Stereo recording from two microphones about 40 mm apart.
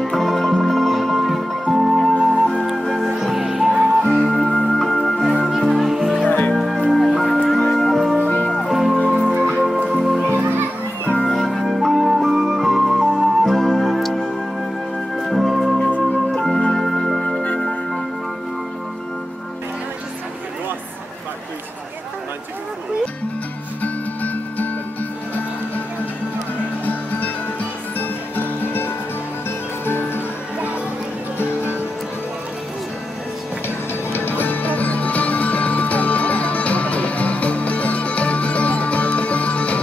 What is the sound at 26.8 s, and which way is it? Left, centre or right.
Music, left.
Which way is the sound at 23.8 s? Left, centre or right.
Left.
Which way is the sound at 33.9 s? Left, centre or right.
Left.